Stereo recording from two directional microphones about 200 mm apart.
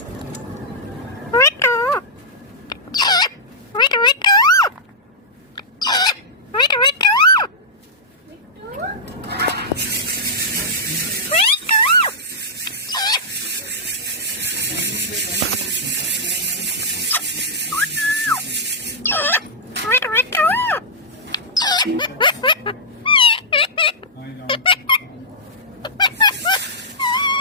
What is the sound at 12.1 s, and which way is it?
Squeal, 55° right (ahead or behind).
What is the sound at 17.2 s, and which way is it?
Squeal, 60° right (ahead or behind).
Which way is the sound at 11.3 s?
30° left (ahead or behind).